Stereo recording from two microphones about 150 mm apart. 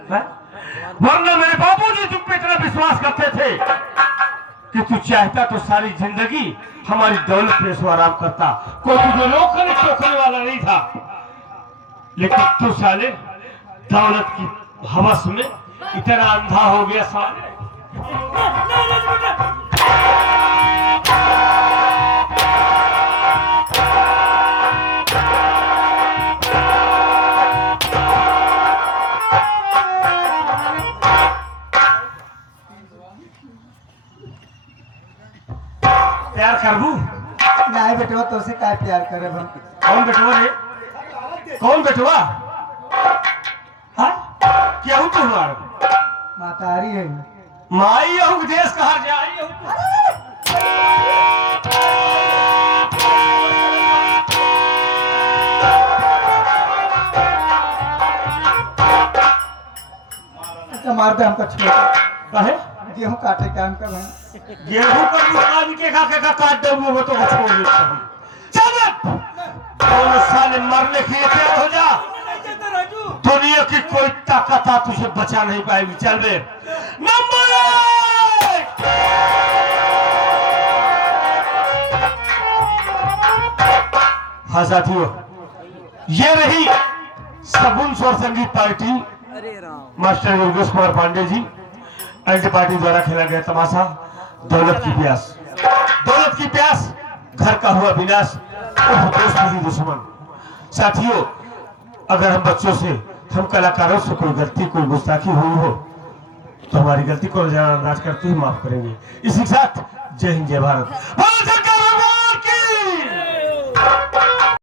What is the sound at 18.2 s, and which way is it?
Speech, 30° right (ahead or behind).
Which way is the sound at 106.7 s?
25° right (ahead or behind).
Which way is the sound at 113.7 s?
25° right (ahead or behind).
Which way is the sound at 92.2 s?
25° right (ahead or behind).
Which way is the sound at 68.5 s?
25° right (ahead or behind).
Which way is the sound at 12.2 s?
60° right (ahead or behind).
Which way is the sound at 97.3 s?
25° right (ahead or behind).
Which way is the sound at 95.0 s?
25° right (ahead or behind).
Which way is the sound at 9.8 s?
45° right (ahead or behind).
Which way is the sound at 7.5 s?
25° right (ahead or behind).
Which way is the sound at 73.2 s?
25° right (ahead or behind).